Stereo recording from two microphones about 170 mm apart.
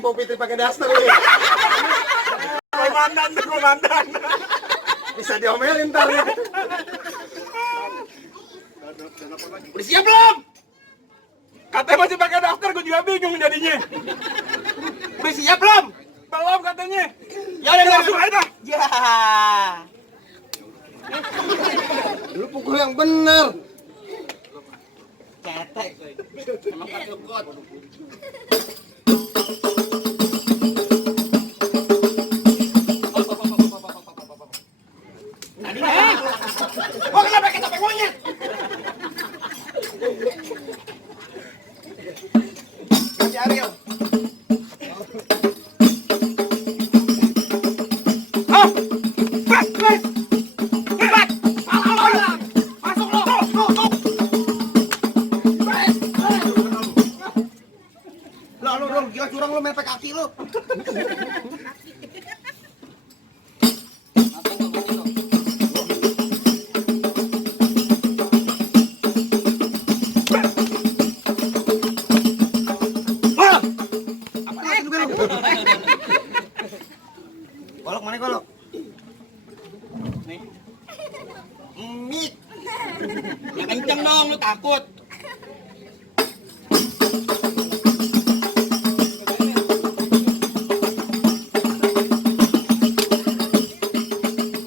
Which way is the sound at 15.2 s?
15° left (ahead or behind).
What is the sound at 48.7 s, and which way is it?
Music, 40° left (ahead or behind).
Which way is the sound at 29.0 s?
30° left (ahead or behind).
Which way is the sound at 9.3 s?
55° left (ahead or behind).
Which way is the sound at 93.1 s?
30° left (ahead or behind).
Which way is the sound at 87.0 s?
30° left (ahead or behind).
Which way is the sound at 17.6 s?
15° left (ahead or behind).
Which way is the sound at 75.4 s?
60° right (ahead or behind).